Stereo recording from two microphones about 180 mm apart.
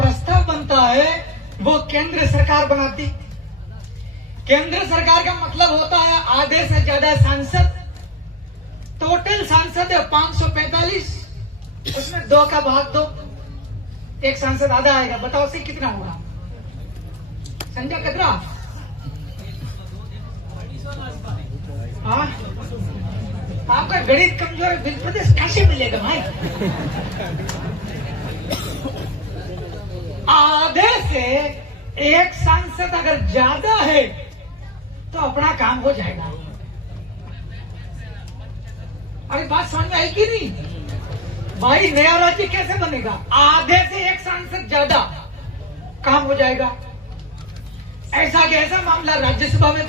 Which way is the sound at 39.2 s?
35° right (ahead or behind).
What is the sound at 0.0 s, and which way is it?
Music, 40° right (ahead or behind).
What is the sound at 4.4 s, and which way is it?
Speech, 40° right (ahead or behind).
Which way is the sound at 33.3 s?
35° right (ahead or behind).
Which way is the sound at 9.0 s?
40° right (ahead or behind).